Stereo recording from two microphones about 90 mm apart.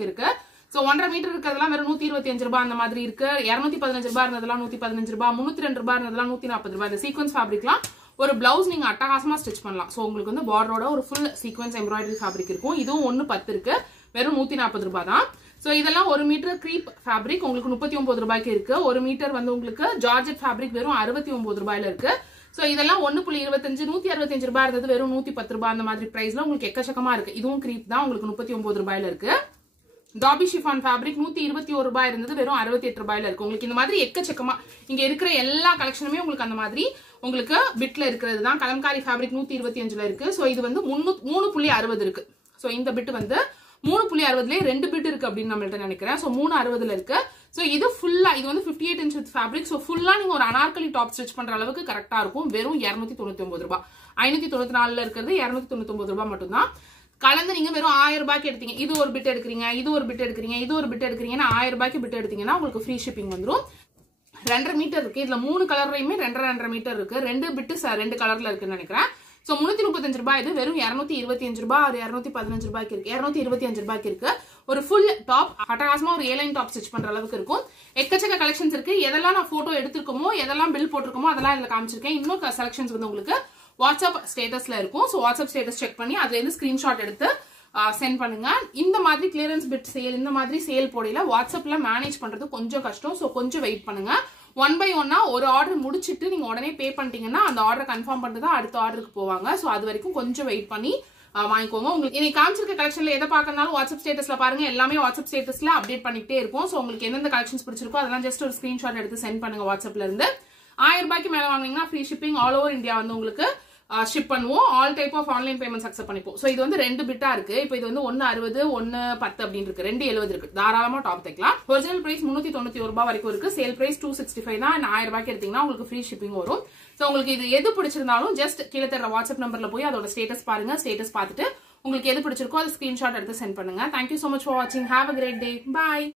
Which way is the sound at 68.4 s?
5° left (ahead or behind).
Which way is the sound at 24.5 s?
Centre (ahead or behind).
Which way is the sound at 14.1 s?
5° right (ahead or behind).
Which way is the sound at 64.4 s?
5° left (ahead or behind).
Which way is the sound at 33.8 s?
Centre (ahead or behind).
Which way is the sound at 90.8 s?
Centre (ahead or behind).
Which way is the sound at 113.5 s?
Centre (ahead or behind).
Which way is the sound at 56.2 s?
Centre (ahead or behind).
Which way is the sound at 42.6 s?
Centre (ahead or behind).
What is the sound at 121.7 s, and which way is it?
Speech, 15° right (ahead or behind).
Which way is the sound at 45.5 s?
Centre (ahead or behind).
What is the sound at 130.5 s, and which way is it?
A woman's voice, 20° right (ahead or behind).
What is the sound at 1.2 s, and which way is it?
A woman's voice, 5° right (ahead or behind).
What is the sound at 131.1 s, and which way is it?
Speech, centre (ahead or behind).